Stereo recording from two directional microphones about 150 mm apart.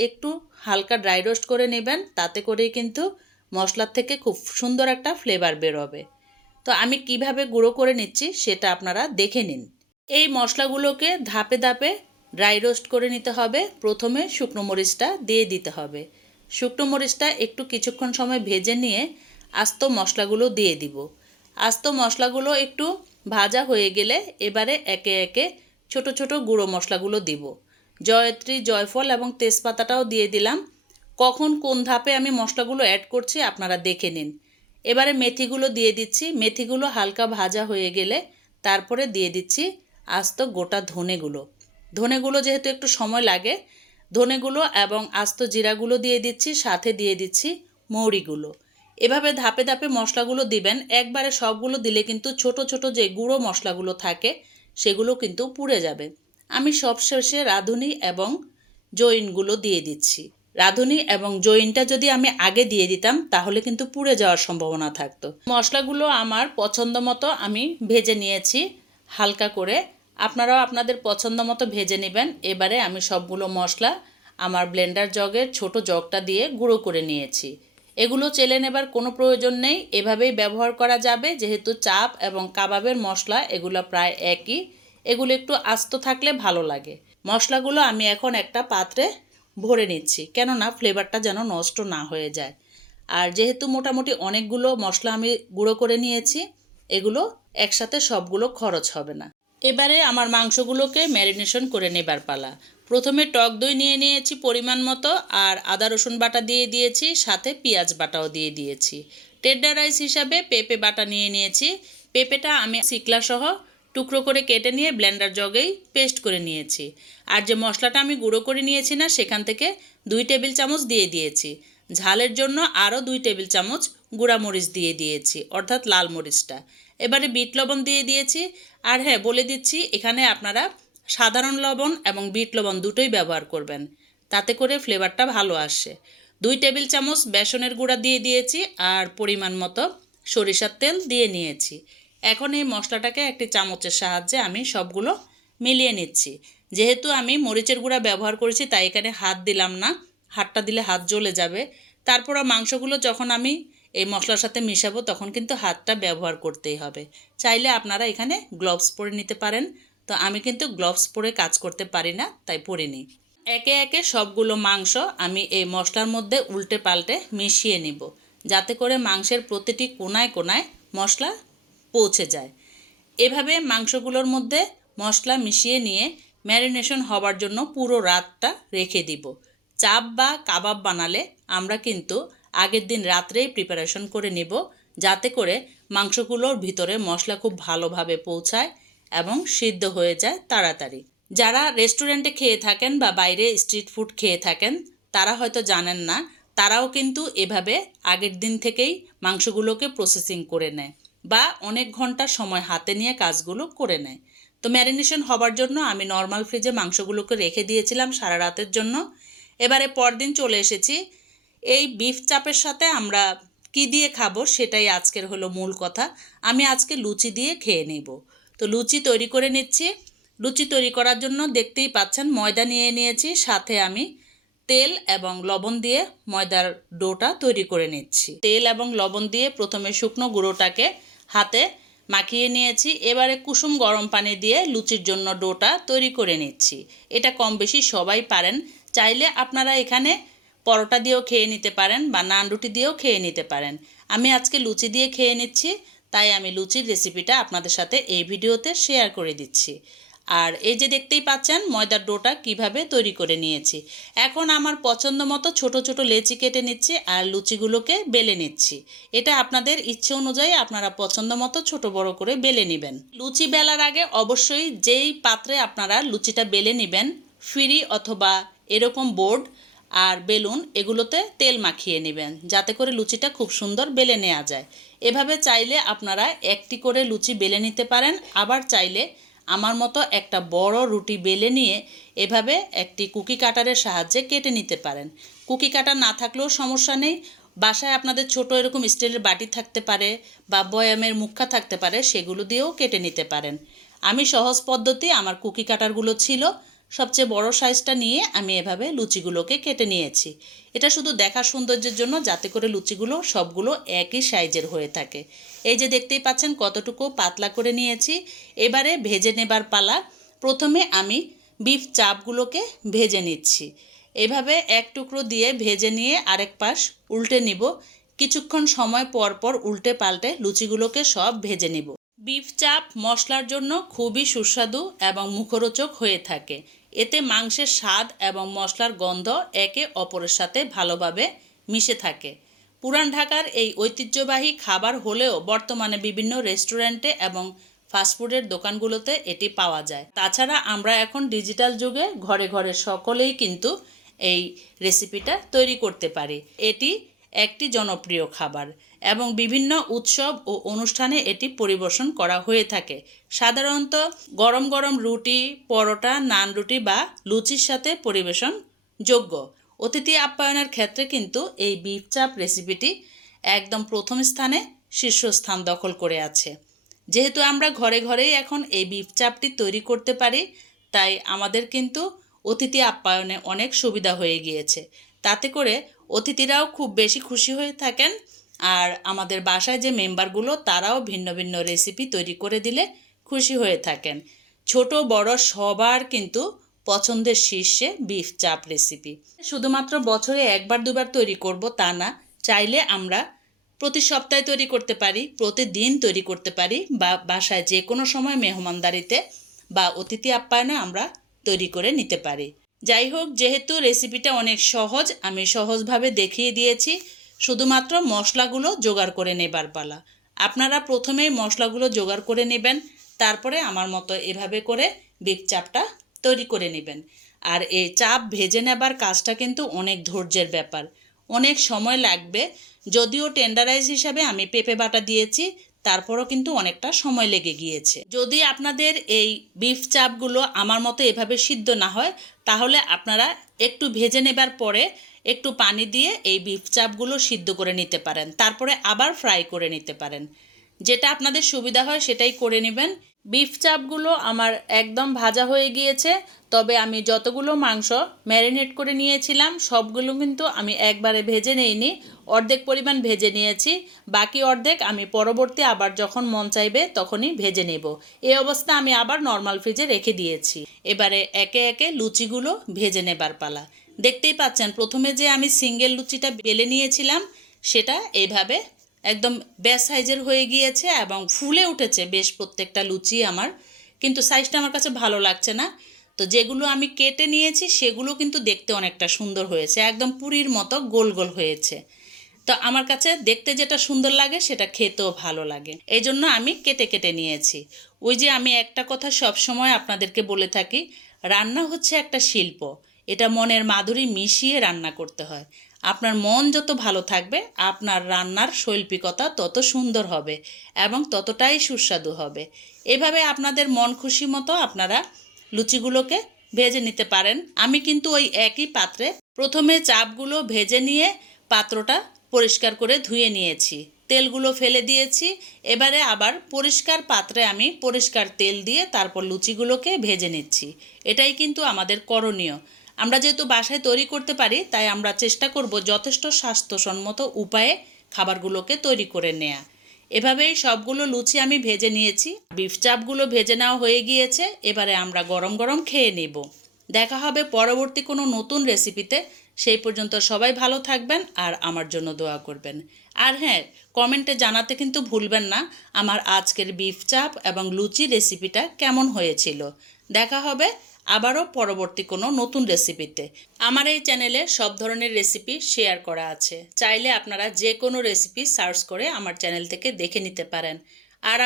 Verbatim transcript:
একটু হালকা dry roast করে নেবেন, তাতে করেই কিন্তু মশলার থেকে খুব সুন্দর একটা ফ্লেভার বের হবে। তো আমি কিভাবে গুঁড়ো করে নিচ্ছি সেটা আপনারা দেখে নিন। এই মশলাগুলোকে ধাপে ধাপে ড্রাই রোস্ট করে নিতে হবে। প্রথমে শুকনো মরিচটা দিয়ে দিতে হবে। শুকনো মরিচটা একটু কিছুক্ষণ সময় ভেজে নিয়ে আস্ত মশলাগুলো দিয়ে দিব। আস্ত মশলাগুলো একটু ভাজা হয়ে গেলে এবারে একে একে ছোট ছোট গুঁড়ো মশলাগুলো দিব। জয়ত্রী, জয়ফল এবং তেজপাতাটাও দিয়ে দিলাম। কখন কোন ধাপে আমি মশলাগুলো অ্যাড করছি আপনারা দেখে নিন। এবারে মেথিগুলো দিয়ে দিচ্ছি। মেথিগুলো হালকা ভাজা হয়ে গেলে তারপরে দিয়ে দিচ্ছি আস্ত গোটা ধনেগুলো। ধনেগুলো যেহেতু একটু সময় লাগে, ধনেগুলো এবং আস্ত জিরাগুলো দিয়ে দিচ্ছি, সাথে দিয়ে দিচ্ছি মৌরিগুলো। এভাবে ধাপে ধাপে মশলাগুলো দিবেন। একবারে সবগুলো দিলে কিন্তু ছোট ছোট যে গুঁড়ো মশলাগুলো থাকে সেগুলো কিন্তু পুড়ে যাবে। আমি সবশেষে রাঁধুনি এবং জৈনগুলো দিয়ে দিচ্ছি। রাঁধুনি এবং জৈনটা যদি আমি আগে দিয়ে দিতাম তাহলে কিন্তু পুড়ে যাওয়ার সম্ভাবনা থাকতো। মশলাগুলো আমার পছন্দ মতো আমি ভেজে নিয়েছি হালকা করে। আপনারাও আপনাদের পছন্দ মতো ভেজে নেবেন। এবারে আমি সবগুলো মশলা আমার ব্লেন্ডার জগের ছোট জগটা দিয়ে গুঁড়ো করে নিয়েছি। এগুলো চেলে নেবার কোনো প্রয়োজন নেই, এভাবেই ব্যবহার করা যাবে। যেহেতু চাপ এবং কাবাবের মশলা এগুলো প্রায় একই, এগুলো একটু আস্ত থাকলে ভালো লাগে। মশলাগুলো আমি এখন একটা পাত্রে ভরে নিচ্ছি, কেননা ফ্লেভারটা যেন নষ্ট না হয়ে যায়। আর যেহেতু মোটামুটি অনেকগুলো মশলা আমি গুঁড়ো করে নিয়েছি, এগুলো একসাথে সবগুলো খরচ হবে না। এবারে আমার মাংসগুলোকে ম্যারিনেশন করে নেবার পালা। প্রথমে টক দই নিয়ে নিয়েছি পরিমাণ মতো, আর আদা রসুন বাটা দিয়ে দিয়েছি, সাথে পেঁয়াজ বাটাও দিয়ে দিয়েছি। টেন্ডার রাইস হিসাবে পেঁপে বাটা নিয়ে নিয়েছি। পেঁপেটা আমি সিকলা সহ টুকরো করে কেটে নিয়ে ব্লেন্ডার জগেই পেস্ট করে নিয়েছি। আর যে মশলাটা আমি গুঁড়ো করে নিয়েছি না, সেখান থেকে দুই টেবিল চামচ দিয়ে দিয়েছি। ঝালের জন্য আরও দুই টেবিল চামচ গুঁড়া মরিচ দিয়ে দিয়েছি, অর্থাৎ লাল মরিচটা। এবারে বিট লবণ দিয়ে দিয়েছি। আর হ্যাঁ, বলে দিচ্ছি এখানে আপনারা সাধারণ লবণ এবং বিট লবণ দুটোই ব্যবহার করবেন, তাতে করে ফ্লেভারটা ভালো আসে। দুই টেবিল চামচ বেসনের গুঁড়া দিয়ে দিয়েছি, আর পরিমাণ মতো সরিষার তেল দিয়ে নিয়েছি। এখন এই মশলাটাকে একটি চামচের সাহায্যে আমি সবগুলো মিলিয়ে নিচ্ছি। যেহেতু আমি মরিচের গুঁড়া ব্যবহার করেছি তাই এখানে হাত দিলাম না, হাতটা দিলে হাত জ্বলে যাবে। তারপর মাংসগুলো যখন আমি এই মশলার সাথে মিশাবো তখন কিন্তু হাতটা ব্যবহার করতেই হবে। চাইলে আপনারা এখানে গ্লোভস পরে নিতে পারেন। তো আমি কিন্তু গ্লোভস পরে কাজ করতে পারি না, তাই পরিনি। একে একে সবগুলো মাংস আমি এই মশলার মধ্যে উল্টে পাল্টে মিশিয়ে নিব, যাতে করে মাংসের প্রতিটি কোনায় কোনায় মশলা পৌঁছে যায়। এভাবে মাংসগুলোর মধ্যে মশলা মিশিয়ে নিয়ে ম্যারিনেশন হবার জন্য পুরো রাতটা রেখে দিব। চাপ বা কাবাব বানালে আমরা কিন্তু আগের দিন রাত্রেই প্রিপারেশন করে নিব, যাতে করে মাংসগুলোর ভিতরে মশলা খুব ভালোভাবে পৌঁছায় এবং সিদ্ধ হয়ে যায় তাড়াতাড়ি। যারা রেস্টুরেন্টে খেয়ে থাকেন বা বাইরে স্ট্রিট ফুড খেয়ে থাকেন তারা হয়তো জানেন না, তারাও কিন্তু এভাবে আগের দিন থেকেই মাংসগুলোকে প্রসেসিং করে নেয় বা অনেক ঘন্টা সময় হাতে নিয়ে কাজগুলো করে নেয়। তো ম্যারিনেশন হবার জন্য আমি নর্মাল ফ্রিজে মাংসগুলোকে রেখে দিয়েছিলাম সারা রাতের জন্য। এবারে পরদিন চলে এসেছি। এই বিফ চাপের সাথে আমরা কি দিয়ে খাবো সেটাই আজকের হলো মূল কথা। আমি আজকে লুচি দিয়ে খেয়ে নেব। তো লুচি তৈরি করে নিচ্ছি। লুচি তৈরি করার জন্য দেখতেই পাচ্ছেন ময়দা নিয়ে নিয়েছি, সাথে আমি তেল এবং লবণ দিয়ে ময়দার ডোটা তৈরি করে নিচ্ছি। তেল এবং লবণ দিয়ে প্রথমে শুকনো গুঁড়োটাকে হাতে মাখিয়ে নিয়েছি। এবারে কুসুম গরম পানি দিয়ে লুচির জন্য ডোটা তৈরি করে নিচ্ছি। এটা কম বেশি সবাই পারেন। চাইলে আপনারা এখানে পরোটা দিয়েও খেয়ে নিতে পারেন বা নান রুটি দিয়েও খেয়ে নিতে পারেন। আমি আজকে লুচি দিয়ে খেয়ে নিচ্ছি, তাই আমি লুচির রেসিপিটা আপনাদের সাথে এই ভিডিওতে শেয়ার করে দিচ্ছি। আর এই যে দেখতেই পাচ্ছেন ময়দার ডোটা কিভাবে তৈরি করে নিয়েছি। এখন আমার পছন্দ মতো ছোট ছোট লেচি কেটে নিচ্ছি আর লুচিগুলোকে বেলে নিচ্ছি। এটা আপনাদের ইচ্ছে অনুযায়ী আপনারা পছন্দ মতো ছোট বড় করে বেলে নেবেন। লুচি বেলার আগে অবশ্যই যেই পাত্রে আপনারা লুচিটা বেলে নেবেন, ফিরি অথবা এরকম বোর্ড আর বেলুন এগুলোতে তেল মাখিয়ে নেবেন, যাতে করে লুচিটা খুব সুন্দর বেলে নেওয়া যায়। এভাবে চাইলে আপনারা একটি করে লুচি বেলে নিতে পারেন, আবার চাইলে আমার মতো একটা বড় রুটি বেলে নিয়ে এভাবে একটি কুকি কাটারের সাহায্যে কেটে নিতে পারেন। কুকি কাটার না থাকলেও সমস্যা নেই, বাসায় আপনাদের ছোট এরকম স্টিলের বাটি থাকতে পারে বা বয়ামের মুখা থাকতে পারে, সেগুলো দিয়েও কেটে নিতে পারেন। আমি সহজ পদ্ধতি আমার কুকি কাটারগুলো ছিল, সবচেয়ে বড় সাইজটা নিয়ে আমি এভাবে লুচিগুলোকে কেটে নিয়েছি। এটা শুধু দেখার সৌন্দর্যের জন্য, যাতে করে লুচিগুলো সবগুলো একই সাইজের হয়ে থাকে। এই যে দেখতেই পাচ্ছেন কতটুকু পাতলা করে নিয়েছি। এবারে ভেজে নেবার পালা। প্রথমে আমি বিফ চাপগুলোকে ভেজে নিচ্ছি। এভাবে এক টুকরো দিয়ে ভেজে নিয়ে আরেক পাশ উল্টে নিব। কিছুক্ষণ সময় পর পর উল্টে পাল্টে লুচিগুলোকে সব ভেজে নিব। বিফ চাপ মশলার জন্য খুবই সুস্বাদু এবং মুখরোচক হয়ে থাকে। এতে মাংসের স্বাদ এবং মশলার গন্ধ একে অপরের সাথে ভালোভাবে মিশে থাকে। পুরান ঢাকার এই ঐতিহ্যবাহী খাবার হলেও বর্তমানে বিভিন্ন রেস্টুরেন্টে এবং ফাস্টফুডের দোকানগুলোতে এটি পাওয়া যায়। তাছাড়া আমরা এখন ডিজিটাল যুগে ঘরে ঘরে সকলেই কিন্তু এই রেসিপিটা তৈরি করতে পারি। এটি একটি জনপ্রিয় খাবার এবং বিভিন্ন উৎসব ও অনুষ্ঠানে এটি পরিবেশন করা হয়ে থাকে। সাধারণত গরম গরম রুটি, পরোটা, নান রুটি বা লুচির সাথে পরিবেশন যোগ্য। অতিথি আপ্যায়নের ক্ষেত্রে কিন্তু এই বিফ চাপ রেসিপিটি একদম প্রথম স্থানে শীর্ষস্থান দখল করে আছে। যেহেতু আমরা ঘরে ঘরেই এখন এই বিফ চাপটি তৈরি করতে পারি, তাই আমাদের কিন্তু অতিথি আপ্যায়নে অনেক সুবিধা হয়ে গিয়েছে। তাতে করে অতিথিরাও খুব বেশি খুশি হয়ে থাকেন, আর আমাদের বাসায় যে মেম্বারগুলো তারাও ভিন্ন ভিন্ন রেসিপি তৈরি করে দিলে খুশি হয়ে থাকেন। ছোট বড় সবার কিন্তু পছন্দের শীর্ষে বিফ চাপ রেসিপি। শুধুমাত্র বছরে একবার দুবার তৈরি করব তা না, চাইলে আমরা প্রতি সপ্তাহে তৈরি করতে পারি, প্রতিদিন তৈরি করতে পারি, বা বাসায় যে কোনো সময় মেহমানদারিতে বা অতিথি আপ্যায়নে আমরা তৈরি করে নিতে পারি। যাই হোক, যেহেতু রেসিপিটা অনেক সহজ, আমি সহজভাবে দেখিয়ে দিয়েছি। শুধুমাত্র মশলাগুলো জোগাড় করে নেবার পালা। আপনারা প্রথমেই মশলাগুলো জোগাড় করে নেবেন, তারপরে আমার মতো এভাবে করে বিফ চাপটা তৈরি করে নেবেন। আর এই চাপ ভেজে নেবার কাজটা কিন্তু অনেক ধৈর্যের ব্যাপার, অনেক সময় লাগবে। যদিও টেন্ডারাইজ হিসাবে আমি পেঁপে বাটা দিয়েছি, তারপরও কিন্তু অনেকটা সময় লেগে গিয়েছে। যদি আপনাদের এই বিফ চাপগুলো আমার মতো এভাবে সিদ্ধ না হয়, তাহলে আপনারা একটু ভেজে নেবার পরে একটু পানি দিয়ে এই বিফ চাপগুলো সিদ্ধ করে নিতে পারেন, তারপরে আবার ফ্রাই করে নিতে পারেন। যেটা আপনাদের সুবিধা হয় সেটাই করে নেবেন। বিফ চাপগুলো আমার একদম ভাজা হয়ে গিয়েছে, তবে আমি যতগুলো মাংস ম্যারিনেট করে নিয়েছিলাম সবগুলো কিন্তু আমি একবারে ভেজে নেইনি, অর্ধেক পরিমাণ ভেজে নিয়েছি। বাকি অর্ধেক আমি পরবর্তী আবার যখন মন চাইবে তখনই ভেজে নেব। এই অবস্থা আমি আবার নর্মাল ফ্রিজে রেখে দিয়েছি। এবারে একে একে লুচিগুলো ভেজে নেবার পালা। দেখতেই পাচ্ছেন প্রথমে যে আমি সিঙ্গেল লুচিটা বেলে নিয়েছিলাম সেটা এইভাবে একদম বেশ সাইজের হয়ে গিয়েছে এবং ফুলে উঠেছে বেশ প্রত্যেকটা লুচি আমার, কিন্তু সাইজটা আমার কাছে ভালো লাগছে না। তো যেগুলো আমি কেটে নিয়েছি সেগুলো কিন্তু দেখতে অনেকটা সুন্দর হয়েছে, একদম পুরীর মতো গোল গোল হয়েছে। তো আমার কাছে দেখতে যেটা সুন্দর লাগে সেটা খেতেও ভালো লাগে, এই জন্য আমি কেটে কেটে নিয়েছি। ওই যে আমি একটা কথা সব সময় আপনাদেরকে বলে থাকি, রান্না হচ্ছে একটা শিল্প, এটা মনের মাধুরী মিশিয়ে রান্না করতে হয়। আপনার মন যত ভালো থাকবে আপনার রান্নার শৈল্পিকতা তত সুন্দর হবে এবং ততটাই সুস্বাদু হবে। এভাবে আপনাদের মন খুশি মতো আপনারা লুচিগুলোকে ভেজে নিতে পারেন। আমি কিন্তু ওই একই পাত্রে প্রথমে চাপগুলো ভেজে নিয়ে পাত্রটা পরিষ্কার করে ধুয়ে নিয়েছি, তেলগুলো ফেলে দিয়েছি। এবারে আবার পরিষ্কার পাত্রে আমি পরিষ্কার তেল দিয়ে তারপর লুচিগুলোকে ভেজে নিচ্ছি। এটাই কিন্তু আমাদের করণীয়। আমরা যেহেতু বাসায় তৈরি করতে পারি, তাই আমরা চেষ্টা করব যথেষ্ট স্বাস্থ্যসম্মত উপায়ে খাবারগুলোকে তৈরি করে নেওয়া। এভাবেই সবগুলো লুচি আমি ভেজে নিয়েছি। বিফ চাপগুলো ভেজে নেওয়া হয়ে গিয়েছে। এবারে আমরা গরম গরম খেয়ে নেব। দেখা হবে পরবর্তী কোনো নতুন রেসিপিতে। সেই পর্যন্ত সবাই ভালো থাকবেন আর আমার জন্য দোয়া করবেন। আর হ্যাঁ, কমেন্টে জানাতে কিন্তু ভুলবেন না আমার আজকের বিফ চাপ এবং লুচি রেসিপিটা কেমন হয়েছিল। দেখা হবে আবারও পরবর্তী কোনো নতুন রেসিপিতে। আমার এই চ্যানেলে সব ধরনের রেসিপি শেয়ার করা আছে, চাইলে আপনারা যে কোনো রেসিপি সার্চ করে আমার চ্যানেল থেকে দেখে নিতে পারেন। আর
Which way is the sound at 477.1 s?
10° left (ahead or behind).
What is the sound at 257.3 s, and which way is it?
Speech, 30° right (ahead or behind).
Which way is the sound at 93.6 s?
30° right (ahead or behind).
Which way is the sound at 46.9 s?
30° right (ahead or behind).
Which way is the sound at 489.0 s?
35° right (ahead or behind).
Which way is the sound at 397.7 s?
35° right (ahead or behind).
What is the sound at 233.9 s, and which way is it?
Speech, 35° right (ahead or behind).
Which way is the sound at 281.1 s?
35° right (ahead or behind).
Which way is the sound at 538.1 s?
35° right (ahead or behind).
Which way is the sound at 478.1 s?
35° right (ahead or behind).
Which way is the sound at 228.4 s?
35° right (ahead or behind).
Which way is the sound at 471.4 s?
35° right (ahead or behind).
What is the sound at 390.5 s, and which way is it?
Speech, 35° right (ahead or behind).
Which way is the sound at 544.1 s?
10° left (ahead or behind).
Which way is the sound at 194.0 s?
10° right (ahead or behind).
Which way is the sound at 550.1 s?
35° right (ahead or behind).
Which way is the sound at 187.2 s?
5° right (ahead or behind).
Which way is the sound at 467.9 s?
35° right (ahead or behind).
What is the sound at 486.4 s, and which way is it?
A woman's voice, 10° left (ahead or behind).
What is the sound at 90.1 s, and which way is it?
Speech, 30° right (ahead or behind).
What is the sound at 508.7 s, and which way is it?
Speech, 35° right (ahead or behind).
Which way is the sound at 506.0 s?
10° left (ahead or behind).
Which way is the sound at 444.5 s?
35° right (ahead or behind).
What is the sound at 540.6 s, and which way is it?
A woman's voice, 10° left (ahead or behind).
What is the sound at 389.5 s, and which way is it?
Speech, 30° right (ahead or behind).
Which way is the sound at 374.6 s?
40° right (ahead or behind).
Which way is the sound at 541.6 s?
35° right (ahead or behind).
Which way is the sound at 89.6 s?
40° right (ahead or behind).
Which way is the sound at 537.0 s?
35° right (ahead or behind).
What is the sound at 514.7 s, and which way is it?
Speech, 10° left (ahead or behind).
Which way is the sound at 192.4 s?
30° left (ahead or behind).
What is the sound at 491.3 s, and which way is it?
Speech, 35° right (ahead or behind).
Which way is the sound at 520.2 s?
10° left (ahead or behind).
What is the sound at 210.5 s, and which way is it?
A woman's voice, centre (ahead or behind).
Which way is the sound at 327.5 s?
40° right (ahead or behind).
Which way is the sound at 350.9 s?
40° right (ahead or behind).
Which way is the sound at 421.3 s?
35° right (ahead or behind).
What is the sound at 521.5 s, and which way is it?
Speech, 35° right (ahead or behind).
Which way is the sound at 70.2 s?
35° right (ahead or behind).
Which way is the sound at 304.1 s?
35° right (ahead or behind).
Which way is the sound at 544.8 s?
35° right (ahead or behind).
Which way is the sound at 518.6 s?
10° left (ahead or behind).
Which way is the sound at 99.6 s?
15° right (ahead or behind).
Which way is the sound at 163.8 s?
10° right (ahead or behind).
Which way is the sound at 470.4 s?
10° left (ahead or behind).